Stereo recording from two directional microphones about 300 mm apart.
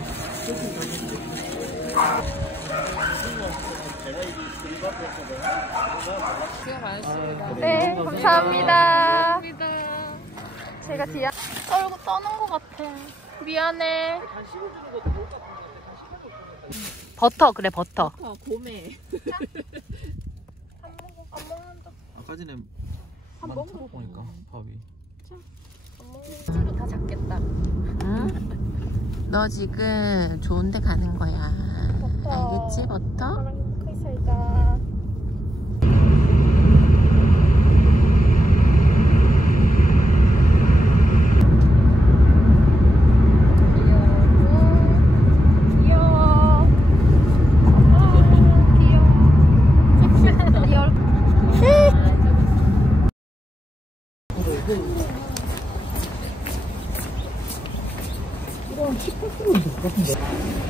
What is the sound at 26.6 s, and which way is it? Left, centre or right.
Speech, centre.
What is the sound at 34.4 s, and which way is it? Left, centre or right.
Vehicle, centre.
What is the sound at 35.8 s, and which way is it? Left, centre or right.
Vehicle, left.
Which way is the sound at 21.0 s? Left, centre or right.
Centre.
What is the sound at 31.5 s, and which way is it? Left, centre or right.
Vehicle, centre.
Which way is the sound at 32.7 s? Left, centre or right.
Centre.